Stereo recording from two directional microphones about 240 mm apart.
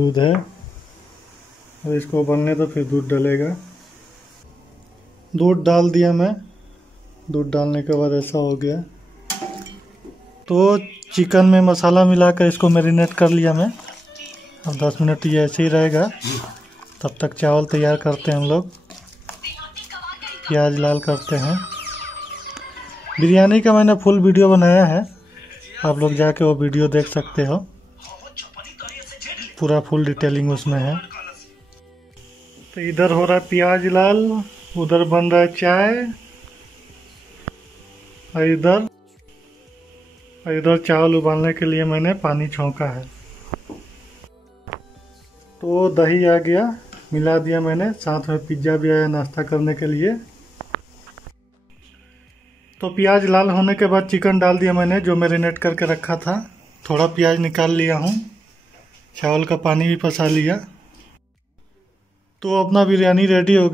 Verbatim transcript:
दूध है और इसको उबलने तो फिर दूध डलेगा। दूध डाल दिया मैं। दूध डालने के बाद ऐसा हो गया। तो चिकन में मसाला मिलाकर इसको मैरिनेट कर लिया मैं। अब दस मिनट ये ऐसे ही रहेगा। तब तक चावल तैयार करते हैं हम लोग। प्याज लाल करते हैं। बिरयानी का मैंने फुल वीडियो बनाया है, आप लोग जाके वो वीडियो देख सकते हो। पूरा फुल डिटेलिंग उसमें है। तो इधर हो रहा है प्याज लाल, उधर बन रहा है चाय, और इधर और इधर चावल उबालने के लिए मैंने पानी छौंका है। तो दही आ गया, मिला दिया मैंने। साथ में पिज्ज़ा भी आया नाश्ता करने के लिए। तो प्याज लाल होने के बाद चिकन डाल दिया मैंने जो मैरिनेट करके रखा था। थोड़ा प्याज निकाल लिया हूँ। चावल का पानी भी पसा लिया। तो अपना बिरयानी रेडी हो गया।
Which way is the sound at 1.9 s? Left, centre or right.
Centre.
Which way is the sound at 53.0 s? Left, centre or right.
Centre.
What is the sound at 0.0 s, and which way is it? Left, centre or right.
Speech, centre.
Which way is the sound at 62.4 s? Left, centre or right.
Centre.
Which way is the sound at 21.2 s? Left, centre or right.
Centre.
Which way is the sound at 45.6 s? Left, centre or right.
Centre.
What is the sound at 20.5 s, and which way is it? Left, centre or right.
Speech, centre.